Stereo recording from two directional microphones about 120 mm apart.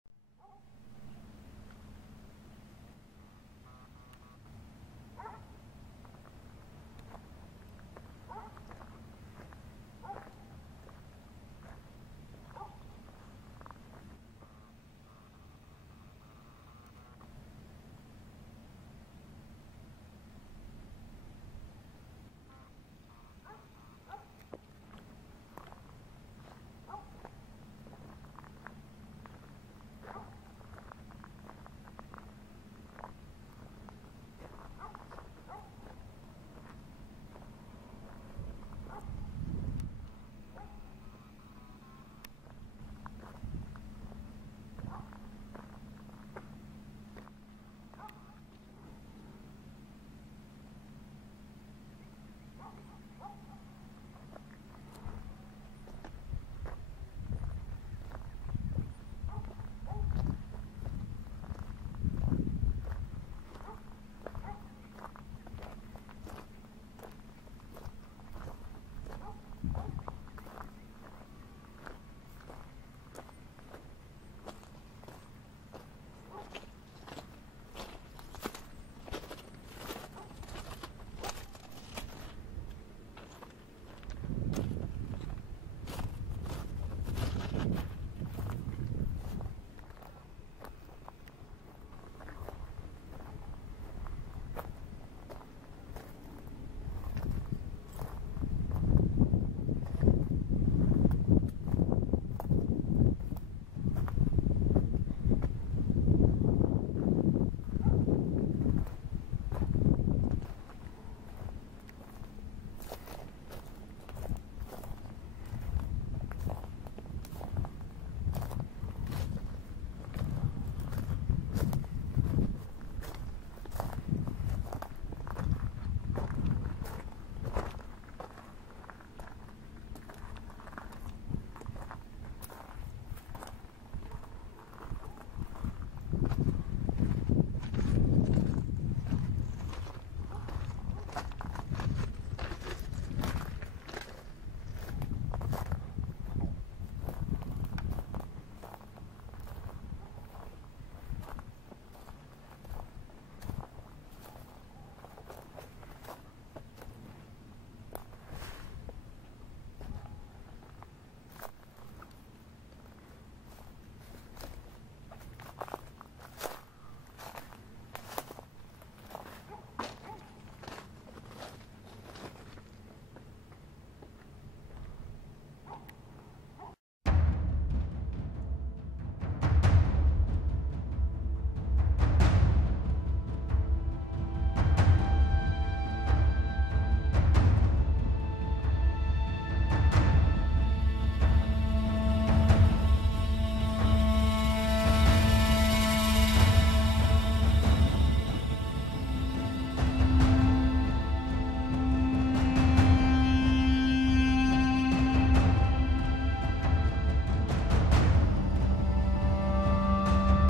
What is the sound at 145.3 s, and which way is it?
Walk, 5° left (ahead or behind).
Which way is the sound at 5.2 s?
Centre (ahead or behind).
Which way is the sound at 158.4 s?
20° right (ahead or behind).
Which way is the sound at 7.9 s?
10° left (ahead or behind).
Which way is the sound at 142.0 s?
Centre (ahead or behind).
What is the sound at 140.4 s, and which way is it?
Walk, centre (ahead or behind).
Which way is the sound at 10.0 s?
15° left (ahead or behind).